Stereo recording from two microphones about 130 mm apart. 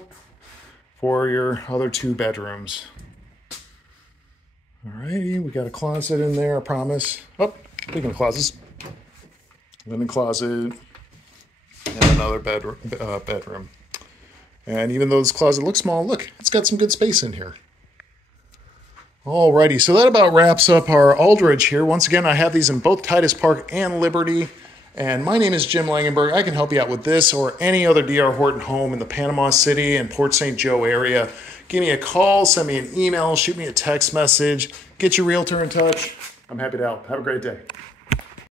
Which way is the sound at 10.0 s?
Centre (ahead or behind).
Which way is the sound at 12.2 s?
5° right (ahead or behind).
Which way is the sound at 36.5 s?
10° left (ahead or behind).